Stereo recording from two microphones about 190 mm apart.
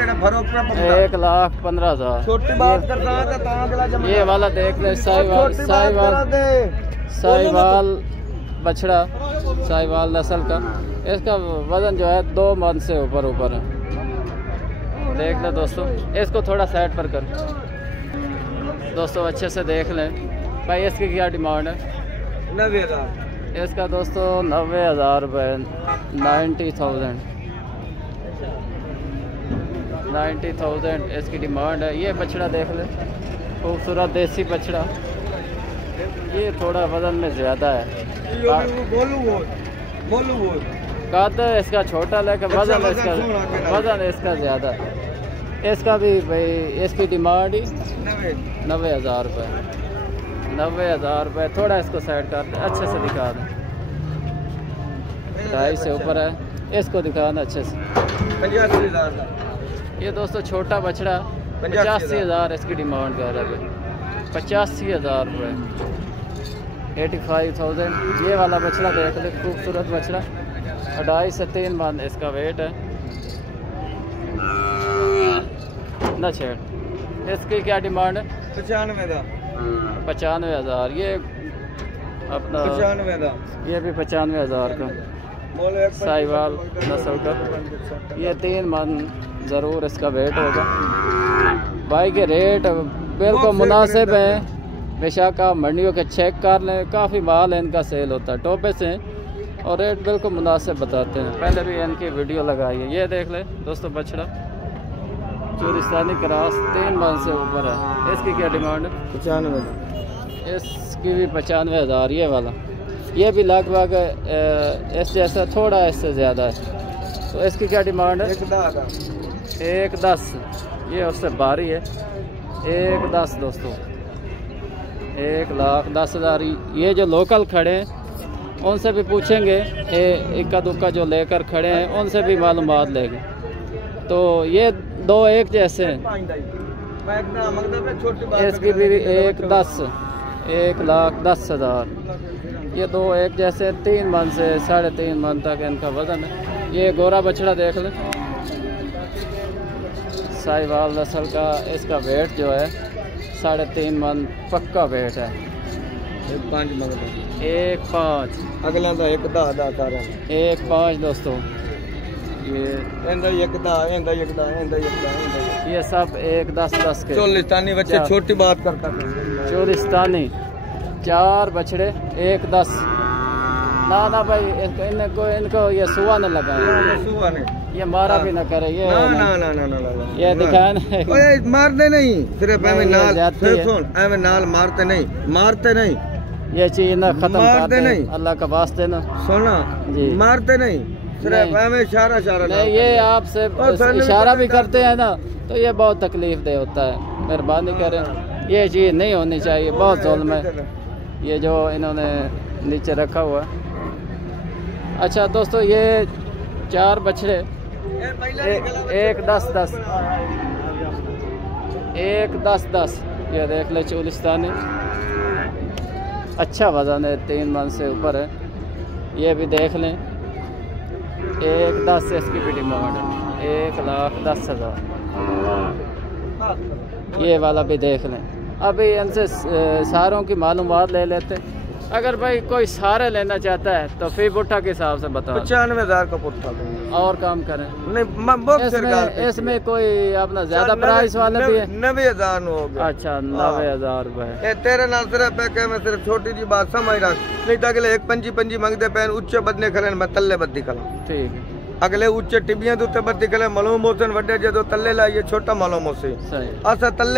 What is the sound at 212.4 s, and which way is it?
Speech, 20° right (ahead or behind).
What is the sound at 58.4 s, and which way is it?
Speech, 60° right (ahead or behind).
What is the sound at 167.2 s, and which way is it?
Speech, 65° left (ahead or behind).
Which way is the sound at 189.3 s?
60° right (ahead or behind).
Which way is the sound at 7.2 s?
20° right (ahead or behind).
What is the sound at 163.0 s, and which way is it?
Speech, 45° left (ahead or behind).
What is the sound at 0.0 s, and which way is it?
A man's voice, 65° right (ahead or behind).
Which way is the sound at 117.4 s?
20° right (ahead or behind).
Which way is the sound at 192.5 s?
25° right (ahead or behind).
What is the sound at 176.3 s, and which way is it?
A man's voice, 55° right (ahead or behind).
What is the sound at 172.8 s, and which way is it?
Cattle, 65° right (ahead or behind).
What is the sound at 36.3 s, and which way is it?
Speech, 10° right (ahead or behind).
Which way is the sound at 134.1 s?
30° right (ahead or behind).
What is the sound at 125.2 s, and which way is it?
Speech, 15° right (ahead or behind).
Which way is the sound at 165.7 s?
10° right (ahead or behind).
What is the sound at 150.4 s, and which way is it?
Speech, 15° right (ahead or behind).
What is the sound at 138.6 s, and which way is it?
Speech, 20° right (ahead or behind).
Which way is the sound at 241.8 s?
Centre (ahead or behind).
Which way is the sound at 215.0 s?
50° right (ahead or behind).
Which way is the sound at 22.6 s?
60° right (ahead or behind).